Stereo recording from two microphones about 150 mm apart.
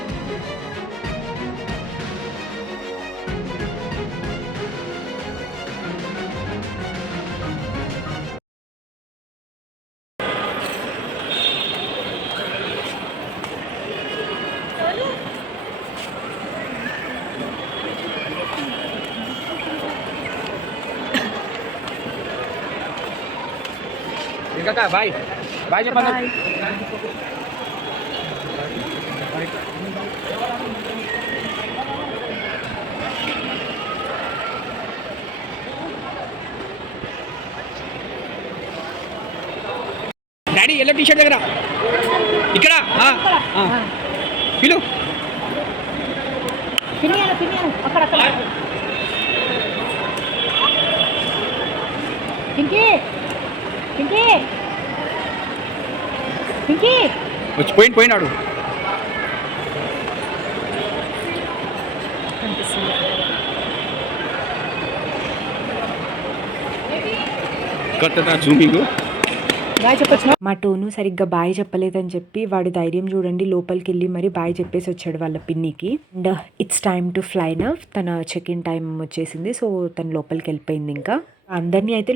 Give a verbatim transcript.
Kakak, bye. Bye siya pa na. Daddy yellow T shirt దగ్గర ఇక్కడ పిలు పినియాను పినియాను అక్కడ అక్కడ పింకీ పింకీ పింకీ వచ్చి పోయిన పోయినాడు కనిపిస్తుంది కరెక్ట్గా జూమింగ్. మా టోను సరిగ్గా బాయ్ చెప్పలేదని చెప్పి వాడి ధైర్యం చూడండి, లోపలికి వెళ్ళి మరి బాయ్ చెప్పేసి వచ్చాడు వాళ్ళ పిన్నికి. And it's time to fly now, తన చెక్ ఇన్ టైం వచ్చేసింది, సో తను లోపలికి వెళ్ళిపోయింది. ఇంకా అందరినీ అయితే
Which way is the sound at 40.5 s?
65° left (ahead or behind).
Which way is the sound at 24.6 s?
10° right (ahead or behind).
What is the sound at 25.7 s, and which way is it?
A man's voice, 30° right (ahead or behind).